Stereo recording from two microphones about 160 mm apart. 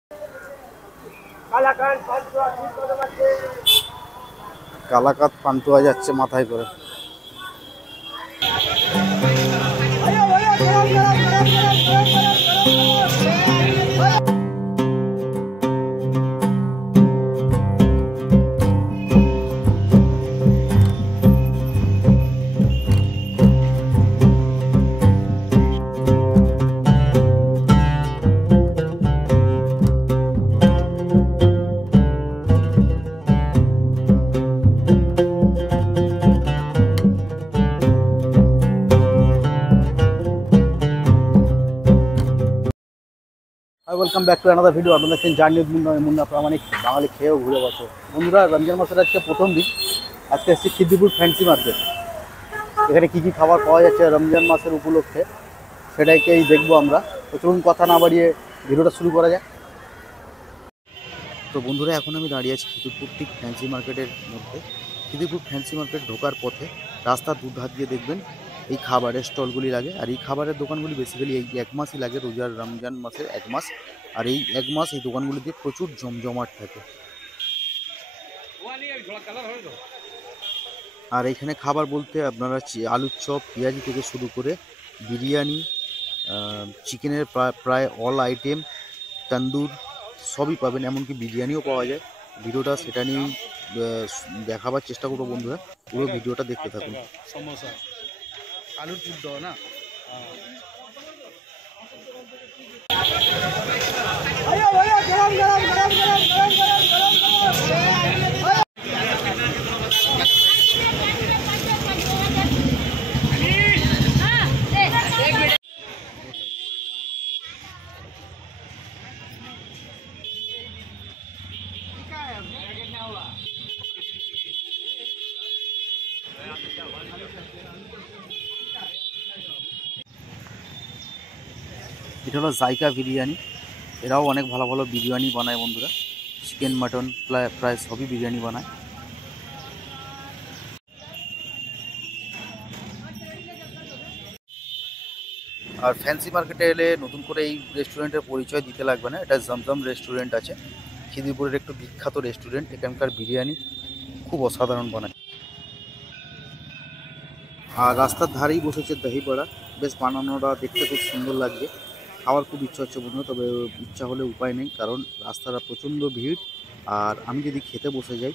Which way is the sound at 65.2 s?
Centre (ahead or behind).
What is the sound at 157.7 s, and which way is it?
Speech, centre (ahead or behind).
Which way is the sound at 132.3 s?
Centre (ahead or behind).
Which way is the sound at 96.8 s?
50° left (ahead or behind).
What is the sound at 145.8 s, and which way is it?
Speech, centre (ahead or behind).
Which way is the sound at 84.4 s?
Centre (ahead or behind).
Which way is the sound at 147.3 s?
Centre (ahead or behind).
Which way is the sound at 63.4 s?
Centre (ahead or behind).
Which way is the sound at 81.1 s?
Centre (ahead or behind).